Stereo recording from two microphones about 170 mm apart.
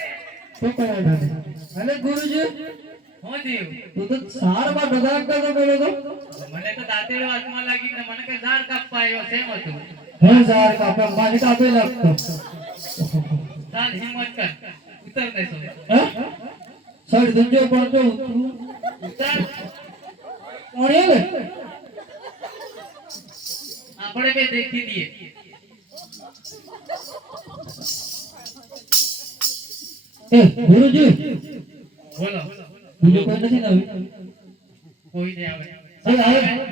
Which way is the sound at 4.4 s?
35° right (ahead or behind).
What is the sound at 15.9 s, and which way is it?
A man's voice, 35° right (ahead or behind).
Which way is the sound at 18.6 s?
30° right (ahead or behind).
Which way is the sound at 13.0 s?
30° right (ahead or behind).